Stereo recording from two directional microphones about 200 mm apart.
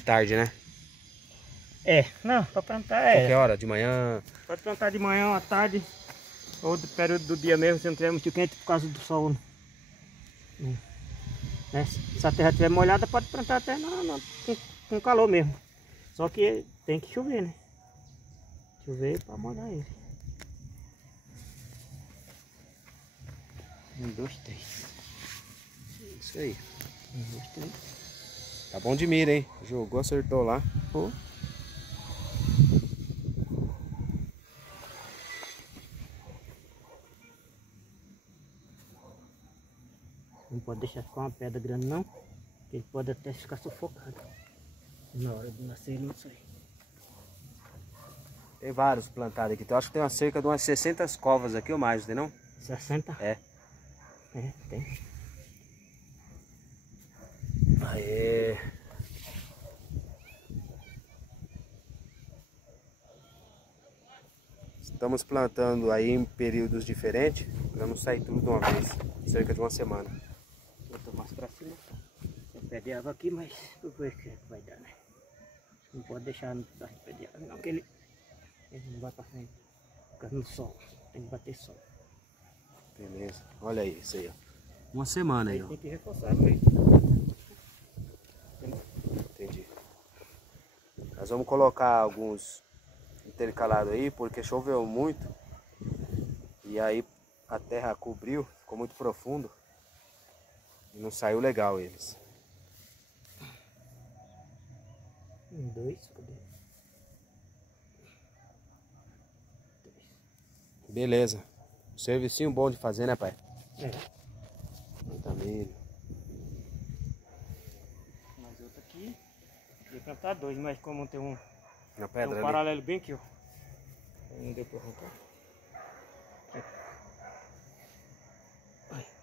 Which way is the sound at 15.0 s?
5° left (ahead or behind).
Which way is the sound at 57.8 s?
10° left (ahead or behind).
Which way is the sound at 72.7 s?
Centre (ahead or behind).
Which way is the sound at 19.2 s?
5° left (ahead or behind).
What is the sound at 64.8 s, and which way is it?
Speech, 5° left (ahead or behind).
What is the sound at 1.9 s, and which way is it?
Speech, 10° right (ahead or behind).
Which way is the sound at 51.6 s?
10° left (ahead or behind).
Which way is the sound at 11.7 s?
5° left (ahead or behind).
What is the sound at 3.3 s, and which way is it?
Speech, 5° left (ahead or behind).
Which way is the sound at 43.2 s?
5° left (ahead or behind).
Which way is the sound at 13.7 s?
5° right (ahead or behind).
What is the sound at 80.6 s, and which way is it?
Speech, 5° right (ahead or behind).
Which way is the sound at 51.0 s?
15° right (ahead or behind).